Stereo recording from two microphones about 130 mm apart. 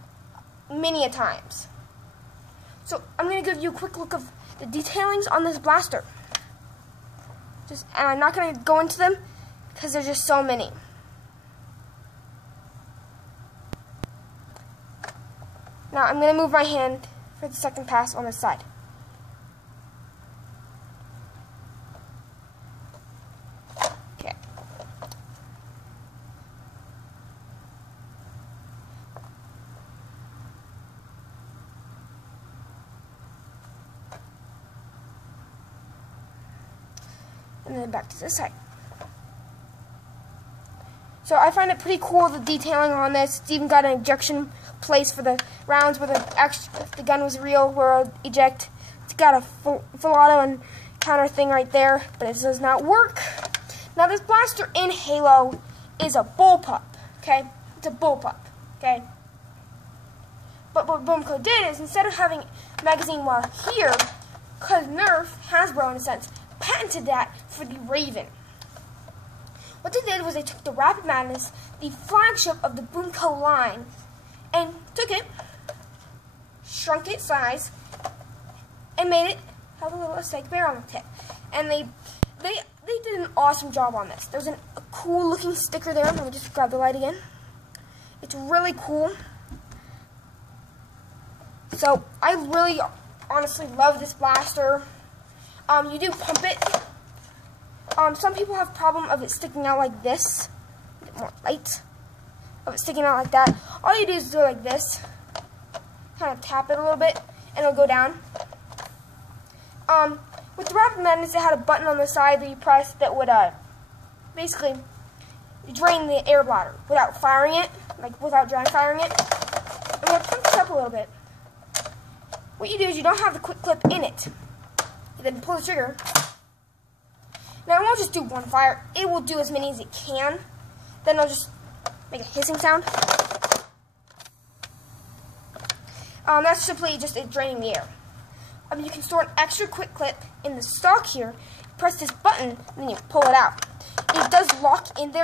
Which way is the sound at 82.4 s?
10° right (ahead or behind).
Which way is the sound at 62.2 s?
10° right (ahead or behind).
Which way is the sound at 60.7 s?
10° right (ahead or behind).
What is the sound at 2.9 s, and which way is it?
Speech, 5° right (ahead or behind).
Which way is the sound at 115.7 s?
10° right (ahead or behind).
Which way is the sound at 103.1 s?
15° right (ahead or behind).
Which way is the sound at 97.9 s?
15° right (ahead or behind).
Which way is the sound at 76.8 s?
5° right (ahead or behind).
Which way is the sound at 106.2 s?
15° right (ahead or behind).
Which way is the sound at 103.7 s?
15° right (ahead or behind).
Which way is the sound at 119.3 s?
15° left (ahead or behind).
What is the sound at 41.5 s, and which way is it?
A woman's voice, 5° right (ahead or behind).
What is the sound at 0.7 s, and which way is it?
Speech, 10° right (ahead or behind).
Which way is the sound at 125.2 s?
15° right (ahead or behind).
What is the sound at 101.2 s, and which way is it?
Speech, 15° right (ahead or behind).